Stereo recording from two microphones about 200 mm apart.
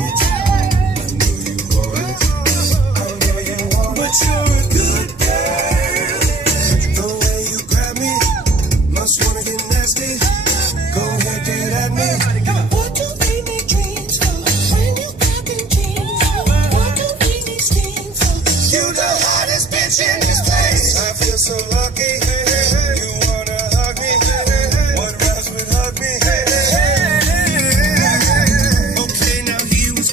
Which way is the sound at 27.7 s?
40° right (ahead or behind).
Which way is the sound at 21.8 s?
30° right (ahead or behind).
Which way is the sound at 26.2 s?
15° right (ahead or behind).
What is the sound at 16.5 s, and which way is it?
Music, 35° right (ahead or behind).